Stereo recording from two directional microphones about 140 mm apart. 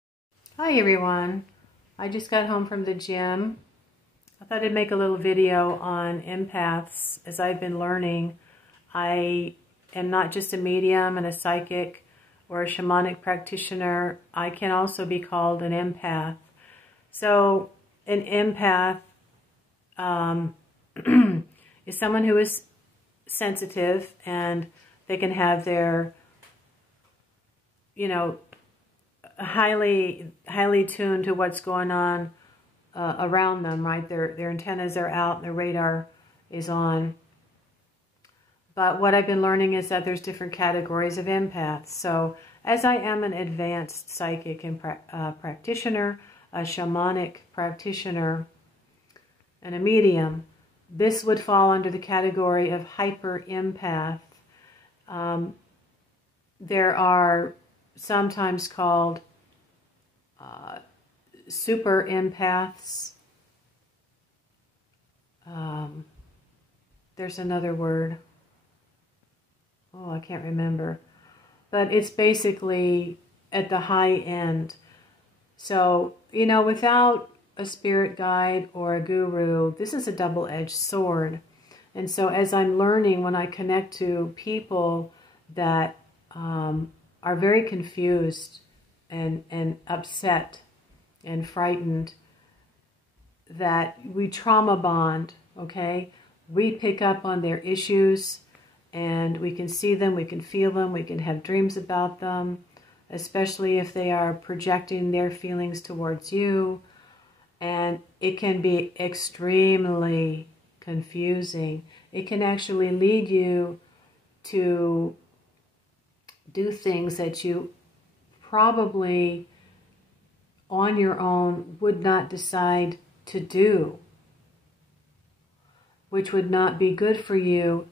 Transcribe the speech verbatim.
Hi everyone, I just got home from the gym. I thought I'd make a little video on empaths. As I've been learning, I am not just a medium and a psychic or a shamanic practitioner. I can also be called an empath. So an empath um, is someone who is sensitive, and they can have their, you know, highly highly tuned to what's going on uh, around them, right? Their their antennas are out and their radar is on. But what I've been learning is that there's different categories of empaths. So as I am an advanced psychic and pra uh, practitioner, a shamanic practitioner, and a medium, this would fall under the category of hyper empath. Um, there are sometimes called uh, super empaths. Um, there's another word. Oh, I can't remember. But it's basically at the high end. So, you know, without a spirit guide or a guru, this is a double-edged sword. And so as I'm learning, when I connect to people that um, are very confused and, and upset and frightened, that we trauma bond, okay? We pick up on their issues and we can see them, we can feel them, we can have dreams about them, especially if they are projecting their feelings towards you. And it can be extremely confusing. It can actually lead you to do things that you probably on your own would not decide to do, which would not be good for you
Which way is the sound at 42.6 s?
20° left (ahead or behind).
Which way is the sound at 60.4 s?
25° left (ahead or behind).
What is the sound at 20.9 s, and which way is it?
Throat clearing, 10° left (ahead or behind).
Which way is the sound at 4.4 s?
15° left (ahead or behind).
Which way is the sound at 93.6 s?
25° left (ahead or behind).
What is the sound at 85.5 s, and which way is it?
Speech, 25° left (ahead or behind).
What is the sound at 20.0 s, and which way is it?
Speech, 15° left (ahead or behind).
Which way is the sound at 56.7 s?
25° left (ahead or behind).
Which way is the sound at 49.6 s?
25° left (ahead or behind).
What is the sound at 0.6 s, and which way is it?
Speech, 25° left (ahead or behind).